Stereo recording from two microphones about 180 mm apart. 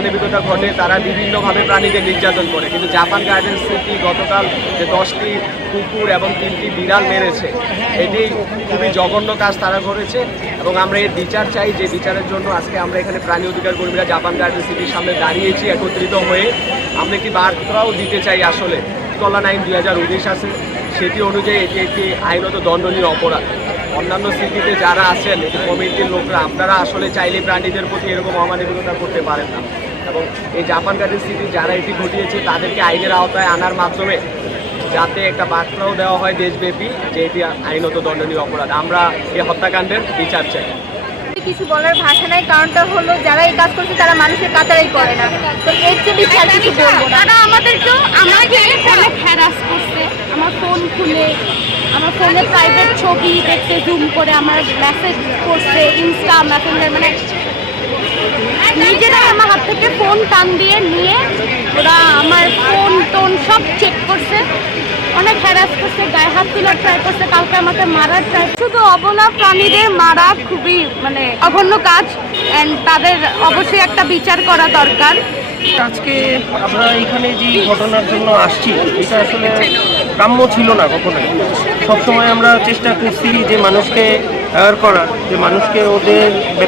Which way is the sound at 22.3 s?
10° right (ahead or behind).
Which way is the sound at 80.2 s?
15° right (ahead or behind).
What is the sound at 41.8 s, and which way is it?
Speech, 15° right (ahead or behind).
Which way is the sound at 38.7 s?
10° right (ahead or behind).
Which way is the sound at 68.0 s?
25° right (ahead or behind).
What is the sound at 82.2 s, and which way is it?
Speech, 15° right (ahead or behind).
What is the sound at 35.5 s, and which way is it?
Speech, 10° right (ahead or behind).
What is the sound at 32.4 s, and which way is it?
Speech, 10° right (ahead or behind).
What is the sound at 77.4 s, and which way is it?
A man's voice, 60° right (ahead or behind).